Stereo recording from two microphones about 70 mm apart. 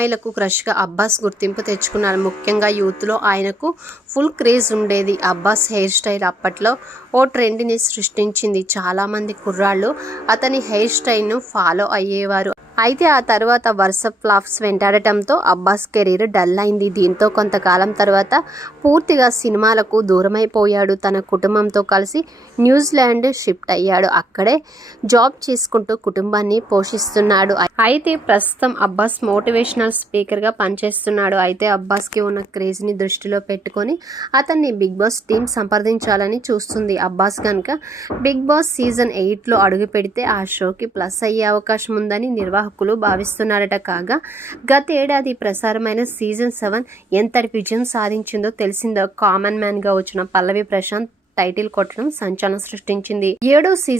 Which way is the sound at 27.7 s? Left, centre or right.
Right.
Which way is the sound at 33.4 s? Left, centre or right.
Right.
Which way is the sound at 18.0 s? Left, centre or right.
Right.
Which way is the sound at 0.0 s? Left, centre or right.
Right.